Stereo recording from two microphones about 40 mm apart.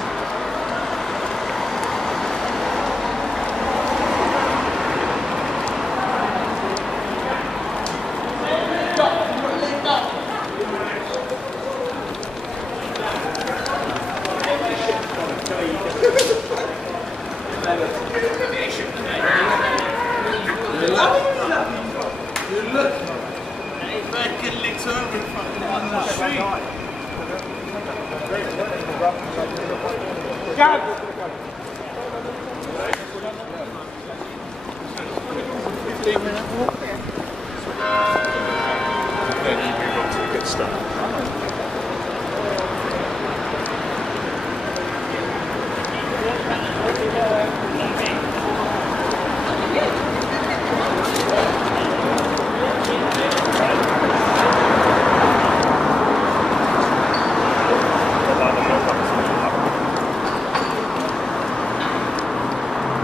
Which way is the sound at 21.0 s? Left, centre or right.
Centre.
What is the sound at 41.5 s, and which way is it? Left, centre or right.
Rain on surface, centre.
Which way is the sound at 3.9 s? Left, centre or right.
Centre.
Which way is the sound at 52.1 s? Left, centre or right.
Centre.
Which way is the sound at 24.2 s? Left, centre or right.
Centre.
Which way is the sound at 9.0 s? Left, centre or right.
Centre.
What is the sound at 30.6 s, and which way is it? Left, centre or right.
A man's voice, left.